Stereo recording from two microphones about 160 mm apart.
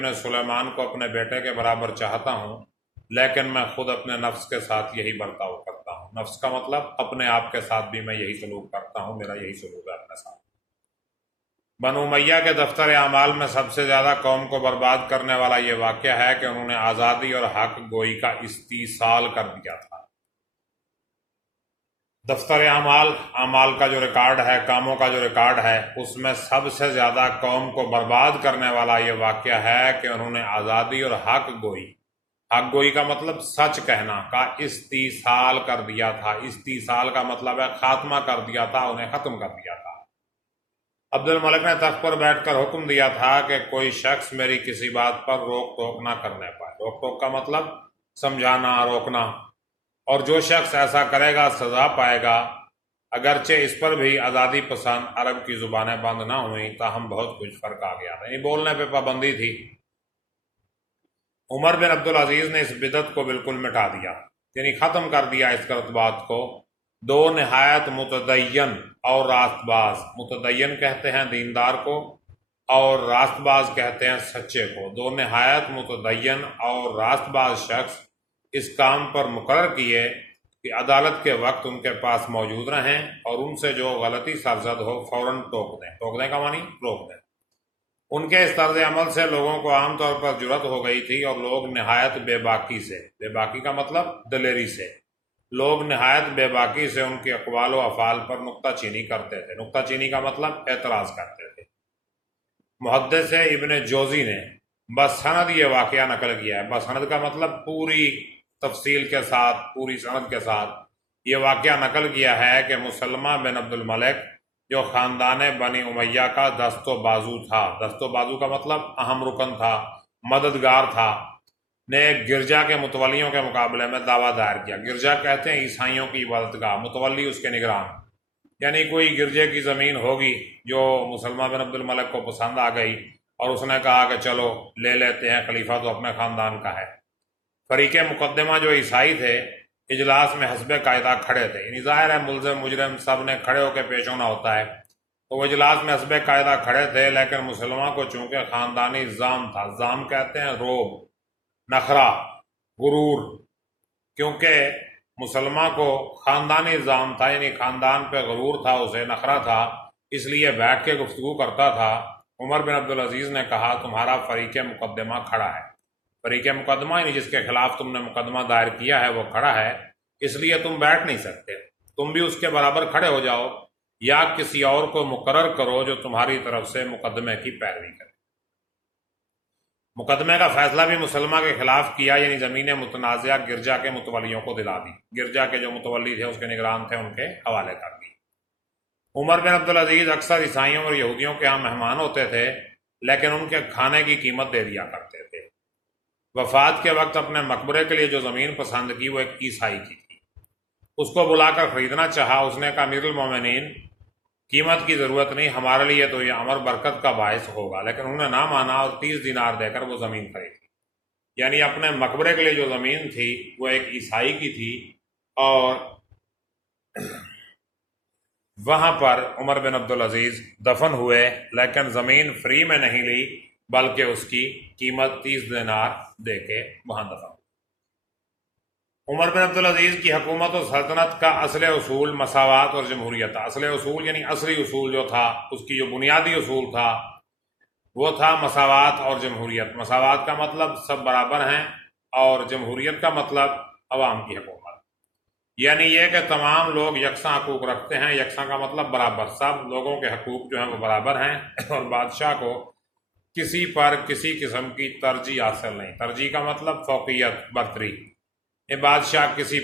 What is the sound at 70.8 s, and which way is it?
Speech, 15° left (ahead or behind).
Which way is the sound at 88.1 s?
15° left (ahead or behind).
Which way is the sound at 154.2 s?
15° left (ahead or behind).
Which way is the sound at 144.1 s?
5° left (ahead or behind).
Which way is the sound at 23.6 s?
15° left (ahead or behind).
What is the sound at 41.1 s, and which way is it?
A man's voice, 15° left (ahead or behind).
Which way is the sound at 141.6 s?
15° left (ahead or behind).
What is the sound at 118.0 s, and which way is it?
A man's voice, 15° left (ahead or behind).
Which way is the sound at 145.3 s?
15° left (ahead or behind).